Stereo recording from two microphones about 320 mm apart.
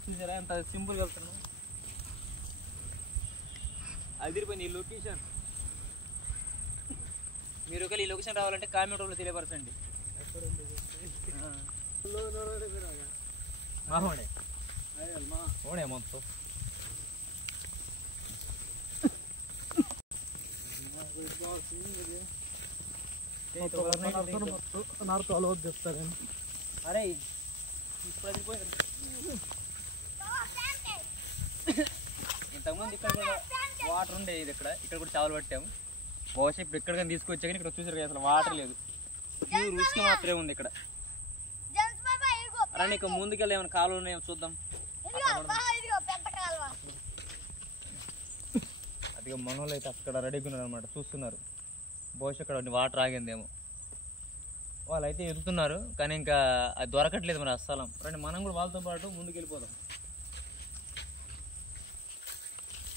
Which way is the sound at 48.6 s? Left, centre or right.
Left.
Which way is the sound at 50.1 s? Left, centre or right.
Centre.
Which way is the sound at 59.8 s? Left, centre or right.
Left.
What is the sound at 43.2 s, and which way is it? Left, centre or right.
Speech, centre.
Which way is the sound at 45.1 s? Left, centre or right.
Centre.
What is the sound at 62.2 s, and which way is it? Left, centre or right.
Horse, left.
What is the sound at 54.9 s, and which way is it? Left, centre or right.
A man's voice, centre.